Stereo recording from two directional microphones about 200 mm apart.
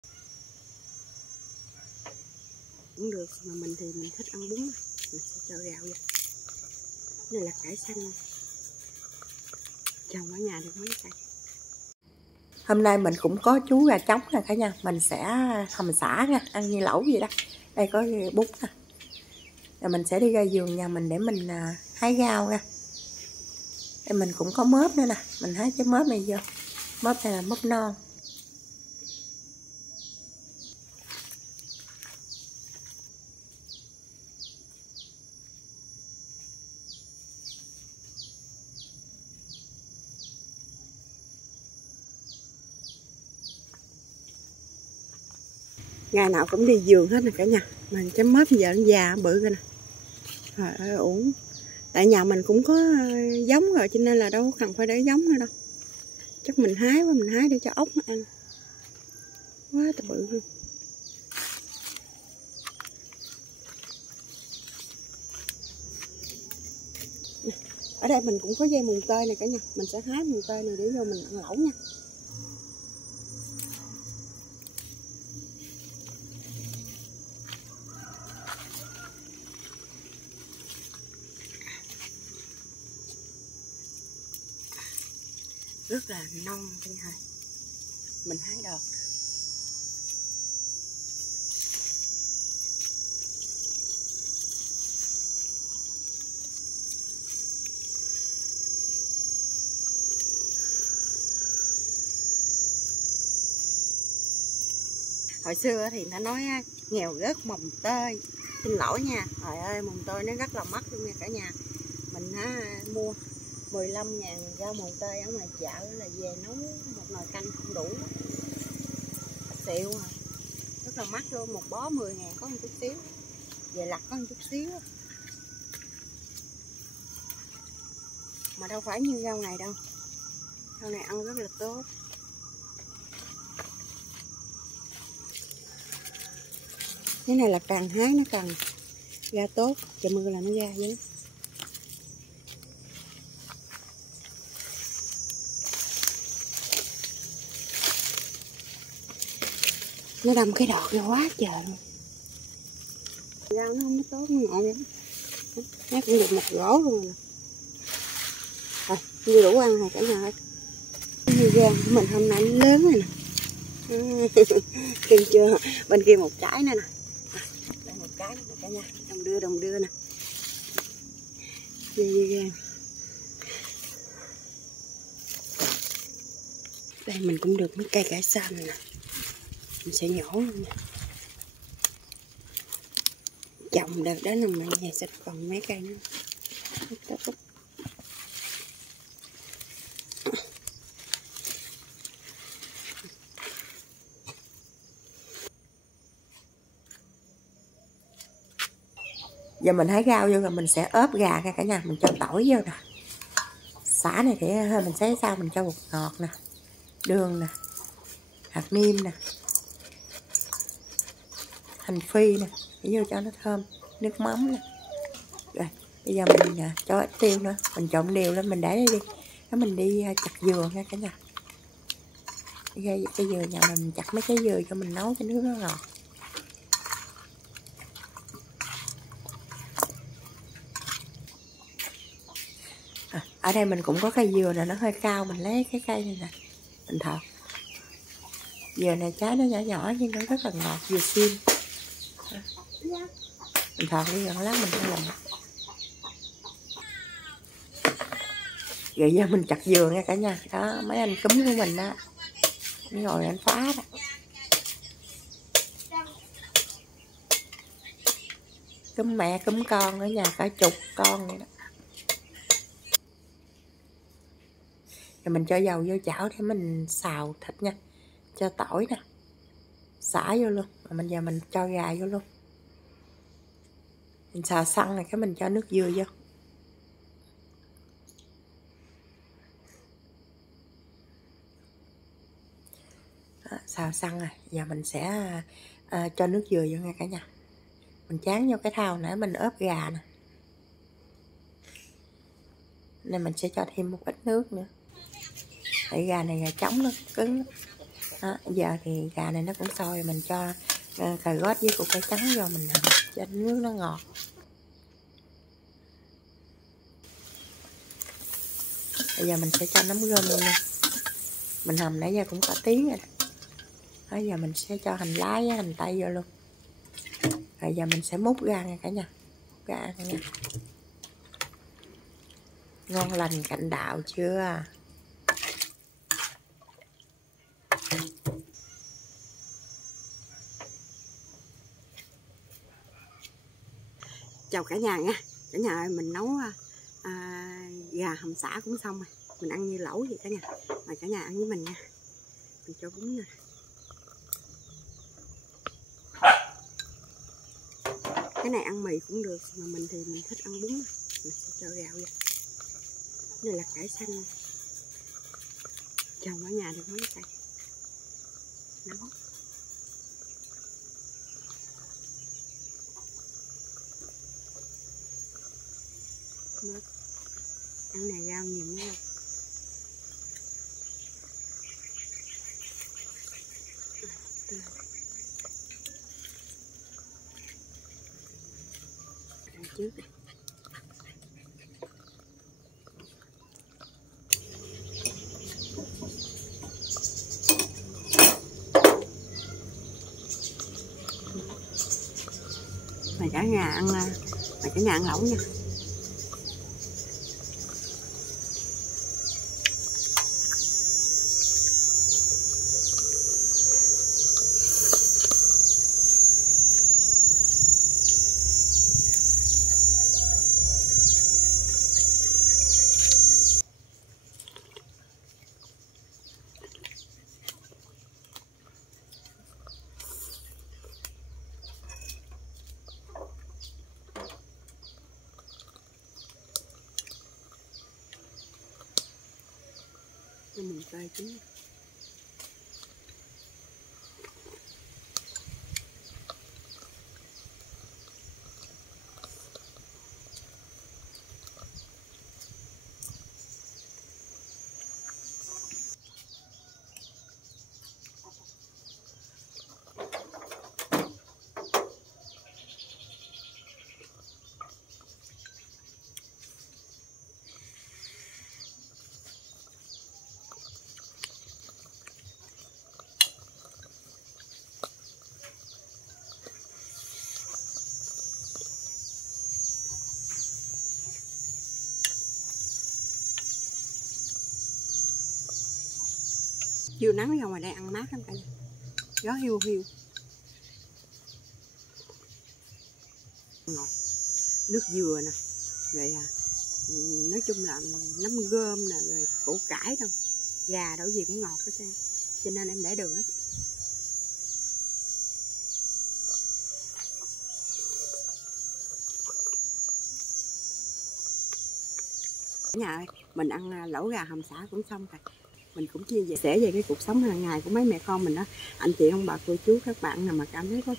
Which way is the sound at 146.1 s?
15° right (ahead or behind).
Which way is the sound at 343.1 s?
5° left (ahead or behind).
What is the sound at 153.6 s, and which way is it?
Cricket, 45° right (ahead or behind).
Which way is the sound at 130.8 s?
5° left (ahead or behind).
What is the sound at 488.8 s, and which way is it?
Cricket, centre (ahead or behind).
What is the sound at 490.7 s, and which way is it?
Speech, centre (ahead or behind).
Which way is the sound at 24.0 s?
Centre (ahead or behind).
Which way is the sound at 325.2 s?
5° left (ahead or behind).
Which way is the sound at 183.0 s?
10° right (ahead or behind).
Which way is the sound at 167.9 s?
Centre (ahead or behind).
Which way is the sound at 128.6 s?
Centre (ahead or behind).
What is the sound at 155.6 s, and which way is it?
Speech, 25° right (ahead or behind).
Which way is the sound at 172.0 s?
35° right (ahead or behind).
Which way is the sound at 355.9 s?
Centre (ahead or behind).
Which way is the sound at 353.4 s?
5° left (ahead or behind).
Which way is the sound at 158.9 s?
20° right (ahead or behind).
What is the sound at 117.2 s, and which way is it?
Speech, centre (ahead or behind).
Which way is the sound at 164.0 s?
30° right (ahead or behind).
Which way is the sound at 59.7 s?
40° right (ahead or behind).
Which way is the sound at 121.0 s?
Centre (ahead or behind).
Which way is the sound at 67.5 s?
30° right (ahead or behind).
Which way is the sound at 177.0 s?
35° right (ahead or behind).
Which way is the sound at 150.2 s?
20° right (ahead or behind).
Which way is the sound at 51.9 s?
35° right (ahead or behind).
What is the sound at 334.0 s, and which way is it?
Speech, centre (ahead or behind).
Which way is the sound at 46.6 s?
40° right (ahead or behind).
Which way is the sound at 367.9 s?
Centre (ahead or behind).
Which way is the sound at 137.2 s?
30° right (ahead or behind).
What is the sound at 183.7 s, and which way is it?
Speech, 30° right (ahead or behind).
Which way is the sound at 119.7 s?
Centre (ahead or behind).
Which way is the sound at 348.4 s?
Centre (ahead or behind).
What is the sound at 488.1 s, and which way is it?
Speech, centre (ahead or behind).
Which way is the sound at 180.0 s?
35° right (ahead or behind).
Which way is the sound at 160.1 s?
10° right (ahead or behind).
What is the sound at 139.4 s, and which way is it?
Speech, 30° right (ahead or behind).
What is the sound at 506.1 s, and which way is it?
Speech, centre (ahead or behind).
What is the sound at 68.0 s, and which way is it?
Speech, 30° right (ahead or behind).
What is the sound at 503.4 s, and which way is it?
Speech, centre (ahead or behind).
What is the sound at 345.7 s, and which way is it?
Dog, 5° right (ahead or behind).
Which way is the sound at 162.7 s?
35° right (ahead or behind).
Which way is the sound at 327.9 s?
10° left (ahead or behind).